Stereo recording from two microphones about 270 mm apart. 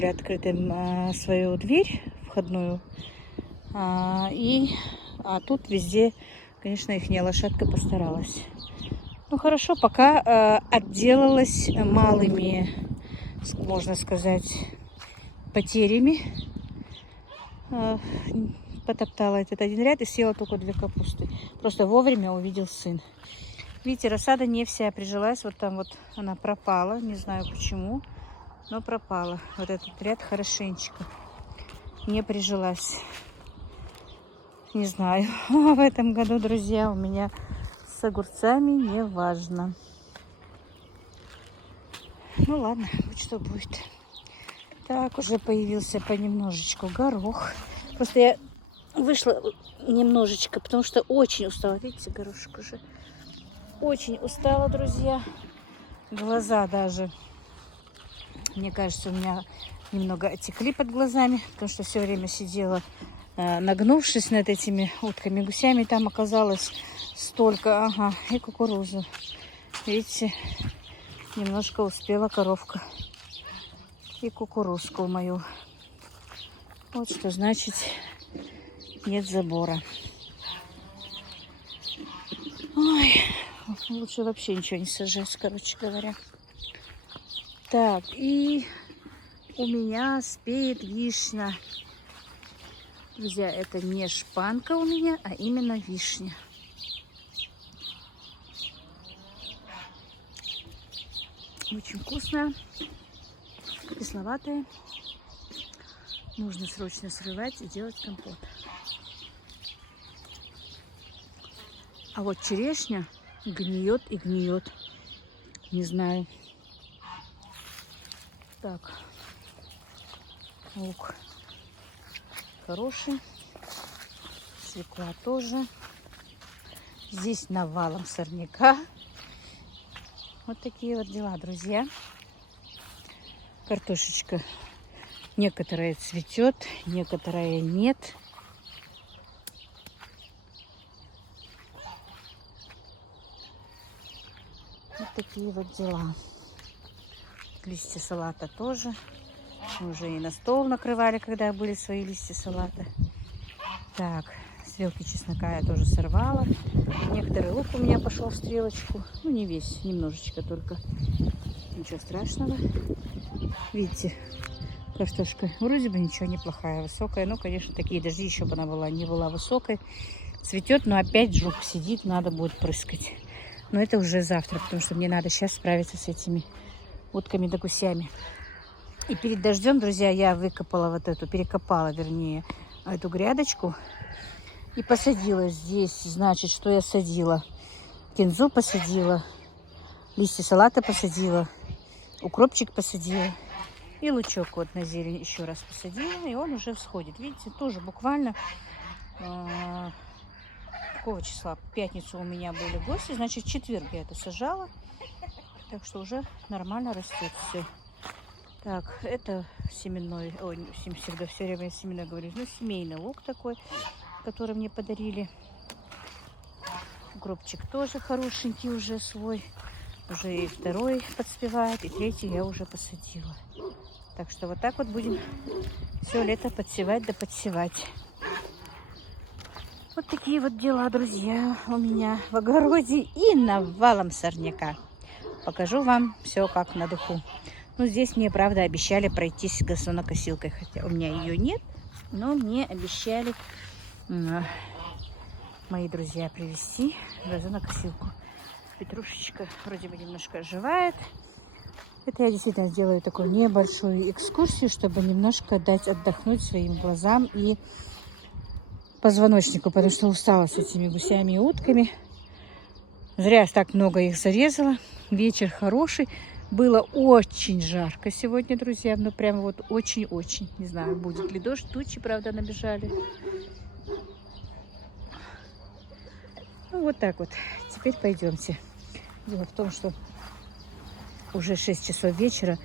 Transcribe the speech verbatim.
Открытым а, свою дверь входную. А, и, а тут везде, конечно, ихняя лошадка постаралась. Ну хорошо, пока а, отделалась малыми, можно сказать, потерями. А, потоптала этот один ряд и съела только две капусты. Просто вовремя увидел сын. Видите, рассада не вся прижилась. Вот там вот она пропала. Не знаю почему, но пропала. Вот этот ряд хорошенечко не прижилась. Не знаю. А в этом году, друзья, у меня с огурцами не важно. Ну ладно, вот что будет. Так, уже появился понемножечку горох. Просто я вышла немножечко, потому что очень устала. Видите, горошек уже. Очень устала, друзья. Глаза даже, мне кажется, у меня немного отекли под глазами, потому что все время сидела, нагнувшись над этими утками, гусями. Там оказалось столько. Ага, и кукурузу. Видите, немножко успела коровка. И кукурузку мою. Вот что значит нет забора. Ой, лучше вообще ничего не сажать, короче говоря. Так, и у меня спеет вишня. Друзья, это не шпанка у меня, а именно вишня. Очень вкусная, кисловатая. Нужно срочно срывать и делать компот. А вот черешня гниет и гниет. Не знаю. Так. Лук хороший. Свекла тоже. Здесь навалом сорняка. Вот такие вот дела, друзья. Картошечка. Некоторая цветет, некоторая нет. Вот такие вот дела. Листья салата тоже. Мы уже и на стол накрывали, когда были свои листья салата. Так, стрелки чеснока я тоже сорвала. Некоторый лук у меня пошел в стрелочку. Ну, не весь, немножечко только. Ничего страшного. Видите, картошка вроде бы ничего, неплохая, высокая. Ну, конечно, такие дожди, еще бы она была, не была высокой. Цветет, но опять жук сидит, надо будет прыскать. Но это уже завтра, потому что мне надо сейчас справиться с этими утками да гусями. И перед дождем, друзья, я выкопала вот эту, перекопала, вернее, эту грядочку. И посадила здесь, значит, что я садила. Кинзу посадила, листья салата посадила, укропчик посадила. И лучок вот на зелень еще раз посадила, и он уже всходит. Видите, тоже буквально... Какого числа? В пятницу у меня были гости, значит, в четверг я это сажала. Так что уже нормально растет все. Так, это семенной, ой, всегда все время семенной говорю, ну, семейный лук такой, который мне подарили. Укропчик тоже хорошенький уже свой. Уже и второй подспевает, и третий я уже посадила. Так что вот так вот будем все лето подсевать да подсевать. Вот такие вот дела, друзья, у меня в огороде и навалом сорняка. Покажу вам все как на духу. Ну, здесь мне, правда, обещали пройтись газонокосилкой, хотя у меня ее нет, но мне обещали э, мои друзья привезти газонокосилку. Петрушечка вроде бы немножко оживает. Это я действительно сделаю такую небольшую экскурсию, чтобы немножко дать отдохнуть своим глазам и позвоночнику, потому что устала с этими гусями и утками. Зря так много их зарезала. Вечер хороший. Было очень жарко сегодня, друзья. Ну, прям вот очень-очень. Не знаю, будет ли дождь. Тучи, правда, набежали. Ну, вот так вот. Теперь пойдемте. Дело в том, что уже шесть часов вечера.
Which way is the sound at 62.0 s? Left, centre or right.
Left.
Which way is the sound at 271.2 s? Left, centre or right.
Centre.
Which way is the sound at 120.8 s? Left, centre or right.
Left.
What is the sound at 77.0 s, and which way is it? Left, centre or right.
Speech, centre.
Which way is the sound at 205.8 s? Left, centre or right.
Centre.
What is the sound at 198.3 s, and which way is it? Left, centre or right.
Goose, left.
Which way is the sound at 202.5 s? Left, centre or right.
Left.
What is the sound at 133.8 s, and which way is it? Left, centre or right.
Speech, centre.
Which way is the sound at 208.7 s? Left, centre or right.
Centre.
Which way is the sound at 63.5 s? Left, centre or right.
Left.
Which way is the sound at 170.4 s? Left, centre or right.
Centre.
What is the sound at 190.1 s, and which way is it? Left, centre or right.
Speech, centre.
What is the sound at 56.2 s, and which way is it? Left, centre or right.
Speech, centre.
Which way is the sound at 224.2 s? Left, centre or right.
Centre.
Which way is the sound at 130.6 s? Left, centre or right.
Left.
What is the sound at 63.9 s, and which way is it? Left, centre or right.
Speech, centre.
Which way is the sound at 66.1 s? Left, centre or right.
Centre.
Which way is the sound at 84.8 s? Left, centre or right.
Centre.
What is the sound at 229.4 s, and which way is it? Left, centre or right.
Speech, centre.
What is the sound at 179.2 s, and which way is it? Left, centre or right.
Speech, centre.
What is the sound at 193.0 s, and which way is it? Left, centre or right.
Fowl, left.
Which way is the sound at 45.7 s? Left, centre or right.
Centre.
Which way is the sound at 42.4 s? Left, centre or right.
Centre.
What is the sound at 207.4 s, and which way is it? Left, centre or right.
Speech, centre.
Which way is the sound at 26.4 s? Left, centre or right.
Left.